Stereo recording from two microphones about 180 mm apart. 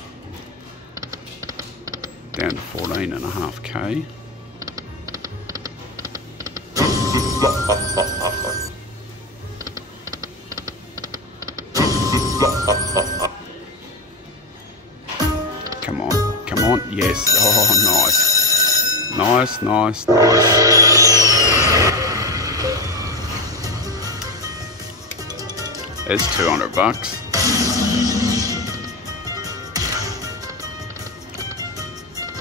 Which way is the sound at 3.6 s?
5° right (ahead or behind).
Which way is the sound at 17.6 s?
15° left (ahead or behind).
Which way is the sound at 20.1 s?
20° right (ahead or behind).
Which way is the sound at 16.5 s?
20° right (ahead or behind).